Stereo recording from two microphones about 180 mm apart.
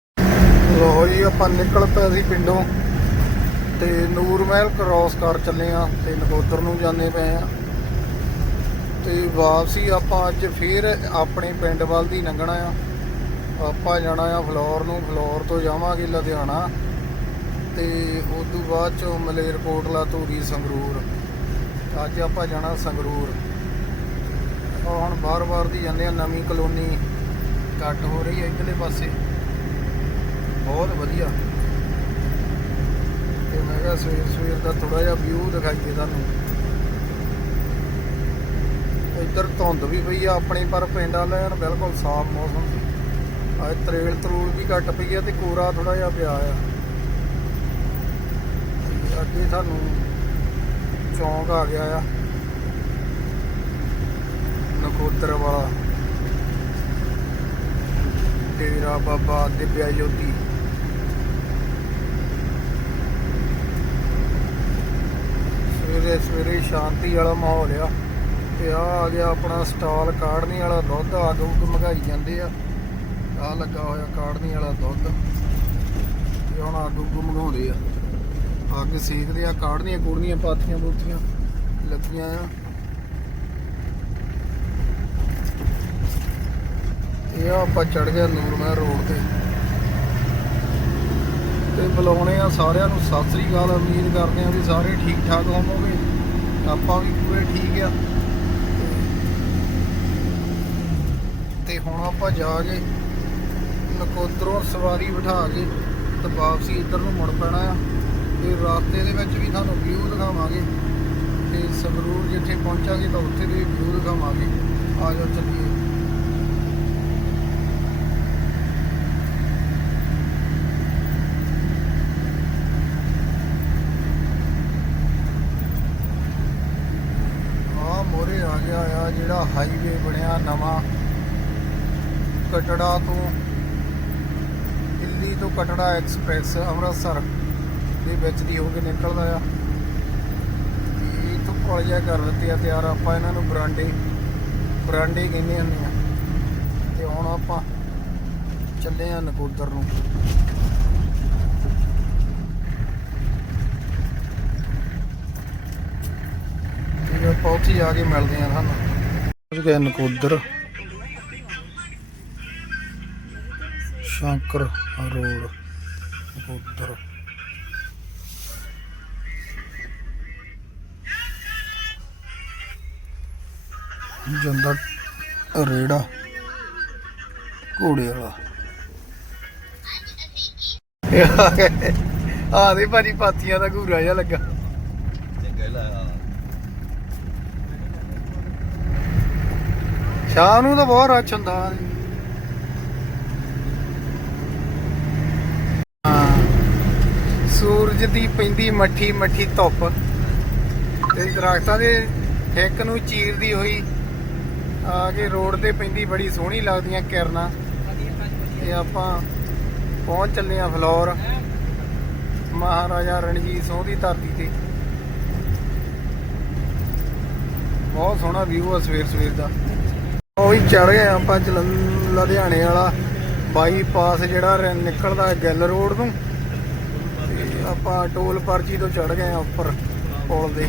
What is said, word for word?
ਲੋ ਜੀ ਆਪਾਂ ਨਿਕਲ ਪਏ ਸੀ ਪਿੰਡੋਂ ਤੇ ਨੂਰ ਮਹਿਲ ਕ੍ਰੋਸ ਕਰ ਚੱਲੇ ਆ ਤੇ ਨਕੋਦਰ ਨੂੰ ਜਾਂਦੇ ਪਏ ਆ ਤੇ ਵਾਪਸੀ ਆਪਾਂ ਅੱਜ ਫੇਰ ਆਪਣੇ ਪਿੰਡ ਵੱਲ ਦੀ ਲੰਘਣਾ ਆ। ਆਪਾਂ ਜਾਣਾ ਆ ਫਲੋਰ ਨੂੰ, ਫਲੋਰ ਤੋਂ ਜਾਵਾਂਗੇ ਲੁਧਿਆਣਾ ਤੇ ਉਸ ਤੋਂ ਬਾਅਦ ਚੋਂ ਮਲੇਰਕੋਟਲਾ ਧੂਰੀ ਸੰਗਰੂਰ। ਅੱਜ ਆਪਾਂ ਜਾਣਾ ਸੰਗਰੂਰ। ਹੁਣ ਬਾਰ ਬਾਰ ਦੀ ਜਾਂਦੇ ਆ, ਨਵੀਂ ਕਲੋਨੀ ਕੱਟ ਹੋ ਰਹੀ ਹੈ ਇੱਧਰਲੇ ਪਾਸੇ, ਬਹੁਤ ਵਧੀਆ। ਤੇ ਮੈਂ ਕਿਹਾ ਸਵੇਰ ਸਵੇਰ ਦਾ ਥੋੜਾ ਜਿਹਾ ਵਿਊ ਦਿਖਾਈਏ ਤੁਹਾਨੂੰ। ਇੱਧਰ ਧੁੰਦ ਵੀ ਪਈ ਆ ਆਪਣੀ, ਪਰ ਪਿੰਡ ਵਾਲਿਆਂ ਨੂੰ ਬਿਲਕੁਲ ਸਾਫ਼ ਮੌਸਮ ਸੀ। ਅੱਜ ਤਰੇਲ ਤਰੂਲ ਵੀ ਘੱਟ ਪਈ ਆ ਤੇ ਕੋਰਾ ਥੋੜਾ ਜਿਹਾ ਪਿਆ ਆ। ਅੱਗੇ ਸਾਨੂੰ ਚੌਂਕ ਆ ਗਿਆ ਆ ਨਕੋਦਰ ਵਾਲਾ, ਡੇਰਾ ਬਾਬਾ ਦਿਵਿਆ ਜੋਤੀ। ਸਵੇਰੇ ਸਵੇਰੇ ਸ਼ਾਂਤੀ ਵਾਲਾ ਮਾਹੌਲ ਆ। ਤੇ ਆ ਆ ਗਿਆ ਆਪਣਾ ਸਟਾਲ ਕਾੜਨੀ ਵਾਲਾ ਦੁੱਧ। ਅੱਗ ਉੱਗ ਮਹਿੰਗਾਈ ਜਾਂਦੇ ਆ। ਆ ਲੱਗਾ ਹੋਇਆ ਕਾੜਨੀ ਵਾਲਾ ਦੁੱਧ। ਤੇ ਹੁਣ ਅੱਗ ਉੱਗ ਮੰਗਾਉਂਦੇ ਆ, ਅੱਗ ਸੇਕਦੇ ਆ। ਕਾੜਨੀਆਂ ਕੂੜਨੀਆਂ ਪਾਥੀਆਂ ਪੂਥੀਆਂ ਲੱਗੀਆਂ ਆ। ਇਹ ਆਪਾਂ ਚੜ ਗਿਆ ਨੂਰ ਮਹਿਲ ਰੋਡ ਤੇ ਤੇ ਬੁਲਾਉਣੇ ਆ ਸਾਰਿਆਂ ਨੂੰ ਸਤਿ ਸ੍ਰੀ ਅਕਾਲ। ਉਮੀਦ ਕਰਦੇ ਆ ਵੀ ਸਾਰੇ ਠੀਕ ਠਾਕ ਹੋਵੋਗੇ, ਆਪਾਂ ਵੀ ਪੂਰੇ ਠੀਕ ਆ। ਤੇ ਹੁਣ ਆਪਾਂ ਜਾ ਕੇ ਨਕੋਦਰੋਂ ਸਵਾਰੀ ਬਿਠਾ ਕੇ ਤੇ ਵਾਪਸੀ ਇੱਧਰ ਨੂੰ ਮੁੜ ਪੈਣਾ ਆ। ਤੇ ਰਸਤੇ ਦੇ ਵਿੱਚ ਵੀ ਤੁਹਾਨੂੰ ਵਿਊ ਦਿਖਾਵਾਂਗੇ ਤੇ ਸੰਗਰੂਰ ਜਿੱਥੇ ਪਹੁੰਚਾਂਗੇ ਤਾਂ ਉੱਥੇ ਦੇ ਵਿਊ ਦਿਖਾਵਾਂਗੇ। ਆ ਜਾਓ ਚੱਲੀਏ। ਆ ਮੋਰੇ ਆ ਗਿਆ ਆ ਜਿਹੜਾ ਹਾਈਵੇ ਬਣਿਆ ਨਵਾਂ ਕਟੜਾ ਤੋਂ, ਦਿੱਲੀ ਤੋਂ ਕਟੜਾ ਐਕਸਪ੍ਰੈਸ ਅੰਮ੍ਰਿਤਸਰ ਦੇ ਵਿੱਚ ਦੀ ਹੋ ਕੇ ਨਿਕਲਦਾ ਆ। ਇੱਥੋਂ ਪੁਲ ਜਿਹਾ ਕਰ ਦਿੱਤੇ ਆ ਤਿਆਰ। ਆਪਾਂ ਇਹਨਾਂ ਨੂੰ ਬਰਾਂਡੇ ਬਰਾਂਡੇ ਕਹਿੰਦੇ ਹੁੰਦੇ ਆ। ਤੇ ਹੁਣ ਆਪਾਂ ਚੱਲੇ ਆ ਨਕੋਦਰ ਨੂੰ। ਤੇ ਆਪਾਂ ਉੱਥੇ ਜਾ ਕੇ ਮਿਲਦੇ ਆ ਤੁਹਾਨੂੰ। ਪਹੁੰਚ ਗਏ ਨਕੋਦਰ ਸ਼ੰਕਰ ਰੋਡ ਨਕੋਦਰ। ਜਾਂਦਾ ਰੇੜਾ ਘੋੜੇ ਵਾਲਾ। ਆ ਦੇ ਭਾਜੀ ਪਾਥੀਆਂ ਦਾ ਘੂਰਾ ਜਿਹਾ ਲੱਗਾ। ਸ਼ਾਮ ਨੂੰ ਤਾਂ ਬਹੁਤ ਰਸ਼ ਹੁੰਦਾ। ਸੂਰਜ ਦੀ ਪੈਂਦੀ ਮੱਠੀ ਮੱਠੀ ਧੁੱਪ ਤੇ ਦਰਖਤਾਂ ਦੇ ਹਿੱਕ ਨੂੰ ਚੀਰਦੀ ਹੋਈ ਆ ਕੇ ਰੋਡ ਤੇ ਪੈਂਦੀ, ਬੜੀ ਸੋਹਣੀ ਲੱਗਦੀਆਂ ਕਿਰਨਾਂ। ਤੇ ਆਪਾਂ ਪਹੁੰਚ ਚੱਲੇ ਆ ਫਲੋਰ, ਮਹਾਰਾਜਾ ਰਣਜੀਤ ਸਿੰਘ ਦੀ ਧਰਤੀ ਤੇ। ਬਹੁਤ ਸੋਹਣਾ ਵਿਊ ਆ ਸਵੇਰ ਸਵੇਰ ਦਾ। ਉਹ ਵੀ ਚੜ ਗਏ ਆਪਾਂ ਜਲੰਧਰ ਲੁਧਿਆਣੇ ਵਾਲਾ ਬਾਈਪਾਸ ਜਿਹੜਾ ਨਿਕਲਦਾ ਗਿੱਲ ਰੋਡ ਨੂੰ। ਤੇ ਆਪਾਂ ਟੋਲ ਪਰਚੀ ਤੋਂ ਚੜ ਗਏ ਆ ਉੱਪਰ ਪੁਲ ਦੇ।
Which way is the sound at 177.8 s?
15° right (ahead or behind).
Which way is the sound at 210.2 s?
10° left (ahead or behind).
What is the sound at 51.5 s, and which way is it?
Speech, 10° left (ahead or behind).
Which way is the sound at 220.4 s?
15° left (ahead or behind).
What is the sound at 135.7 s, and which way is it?
Speech, 10° left (ahead or behind).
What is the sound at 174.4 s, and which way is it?
Speech, 10° right (ahead or behind).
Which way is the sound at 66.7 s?
10° left (ahead or behind).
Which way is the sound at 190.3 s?
10° left (ahead or behind).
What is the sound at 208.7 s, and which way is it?
Speech, 10° left (ahead or behind).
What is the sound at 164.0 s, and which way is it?
Speech, centre (ahead or behind).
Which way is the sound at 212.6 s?
10° left (ahead or behind).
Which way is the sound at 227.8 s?
15° left (ahead or behind).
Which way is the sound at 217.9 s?
5° left (ahead or behind).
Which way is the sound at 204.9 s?
5° left (ahead or behind).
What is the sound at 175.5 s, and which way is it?
Speech, 20° right (ahead or behind).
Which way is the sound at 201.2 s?
10° left (ahead or behind).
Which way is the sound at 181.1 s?
10° left (ahead or behind).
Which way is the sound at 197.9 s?
5° left (ahead or behind).